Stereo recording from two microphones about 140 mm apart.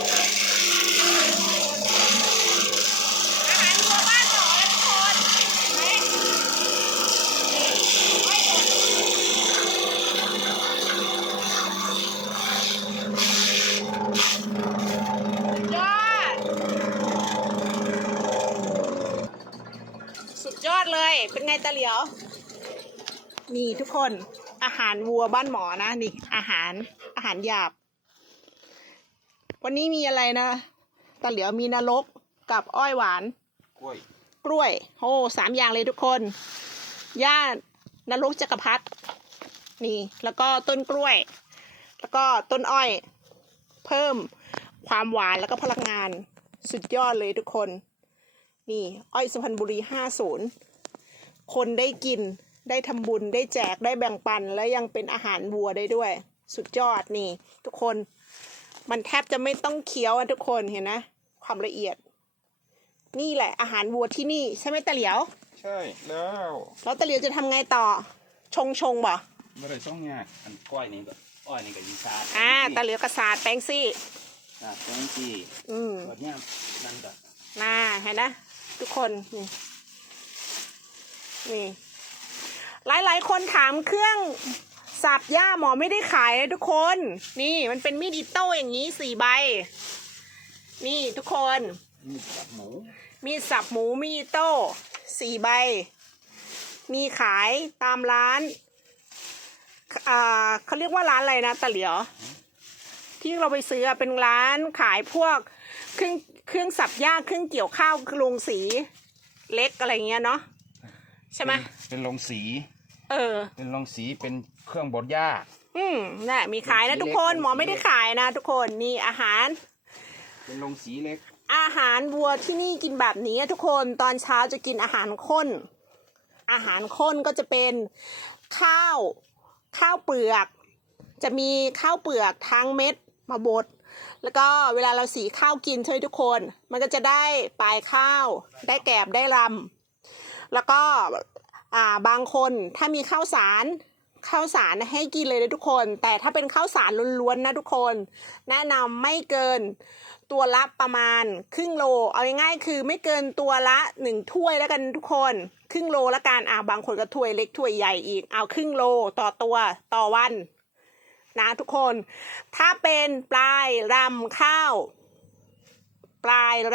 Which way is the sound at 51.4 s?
35° left (ahead or behind).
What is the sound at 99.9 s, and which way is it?
Speech, 20° left (ahead or behind).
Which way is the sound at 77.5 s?
15° left (ahead or behind).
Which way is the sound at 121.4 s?
15° left (ahead or behind).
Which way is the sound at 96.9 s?
15° left (ahead or behind).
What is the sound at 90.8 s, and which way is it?
A woman's voice, 10° left (ahead or behind).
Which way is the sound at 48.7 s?
10° left (ahead or behind).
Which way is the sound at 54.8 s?
30° left (ahead or behind).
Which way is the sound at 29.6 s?
20° left (ahead or behind).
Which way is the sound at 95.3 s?
20° left (ahead or behind).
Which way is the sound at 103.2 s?
10° left (ahead or behind).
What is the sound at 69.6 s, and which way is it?
Speech, 90° left.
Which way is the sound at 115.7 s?
Centre (ahead or behind).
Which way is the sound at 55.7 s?
25° left (ahead or behind).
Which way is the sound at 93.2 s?
10° left (ahead or behind).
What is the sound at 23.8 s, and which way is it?
Speech, 20° left (ahead or behind).